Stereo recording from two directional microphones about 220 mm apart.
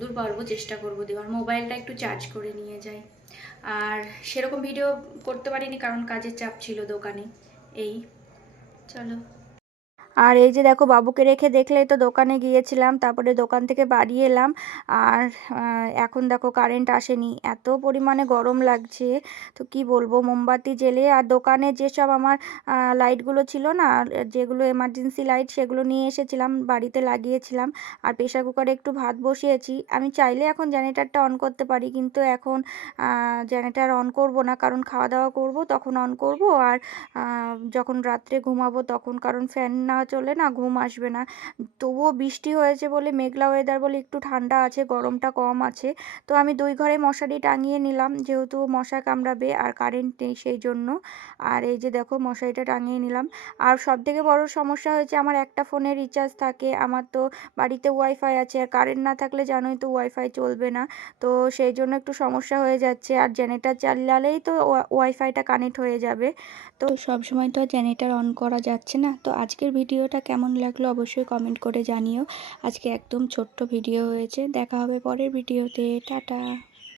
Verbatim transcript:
দূর পারবো চেষ্টা করব দেওয়ার। মোবাইলটা একটু চার্জ করে নিয়ে যাই। আর সেরকম ভিডিও করতে পারিনি কারণ কাজের চাপ ছিল দোকানে। এই চলো। আর এই যে দেখো বাবুকে রেখে দেখলেই তো দোকানে গিয়েছিলাম, তারপরে দোকান থেকে বাড়ি এলাম। আর এখন দেখো কারেন্ট আসেনি, এত পরিমাণে গরম লাগছে তো কি বলবো। মোমবাতি জেলে আর দোকানে যেসব আমার লাইটগুলো ছিল না, যেগুলো এমার্জেন্সি লাইট, সেগুলো নিয়ে এসেছিলাম, বাড়িতে লাগিয়েছিলাম। আর প্রেশার কুকারে একটু ভাত বসিয়েছি। আমি চাইলে এখন জেনারেটারটা অন করতে পারি, কিন্তু এখন জেনারেটার অন করব না, কারণ খাওয়া দাওয়া করব তখন অন করব। আর যখন রাত্রে ঘুমাবো তখন, কারণ ফ্যান না চলে না ঘুম আসবে না। তবুও বৃষ্টি হয়েছে বলে, মেঘলা ওয়েদার বলে একটু ঠান্ডা আছে, গরমটা কম আছে। তো আমি দুই ঘরে মশারি টাঙিয়ে নিলাম, যেহেতু মশা কামড়াবে আর কারেন্ট নেই সেই জন্য। আর এই যে দেখো মশারিটা টাঙিয়ে নিলাম। আর সব থেকে বড় সমস্যা হয়েছে, আমার একটা ফোনে রিচার্জ থাকে, আমার তো বাড়িতে ওয়াইফাই আছে, আর কারেন্ট না থাকলে জানোই তো ওয়াইফাই চলবে না, তো সেই জন্য একটু সমস্যা হয়ে যাচ্ছে। আর জেনারেটার চালালেই তো ওয়াইফাইটা কানেক্ট হয়ে যাবে, তো সব সময় তো জেনারেটার অন করা যাচ্ছে না। তো আজকের ভিডিওটা কেমন লাগলো অবশ্যই কমেন্ট করে জানিও। আজকে একদম ছোট্ট ভিডিও হয়েছে। দেখা হবে পরের ভিডিওতে। টাটা।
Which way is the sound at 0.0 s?
5° left (ahead or behind).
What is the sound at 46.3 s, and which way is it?
Speech, 20° right (ahead or behind).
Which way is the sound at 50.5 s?
20° right (ahead or behind).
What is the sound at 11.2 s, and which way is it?
Speech, 55° right (ahead or behind).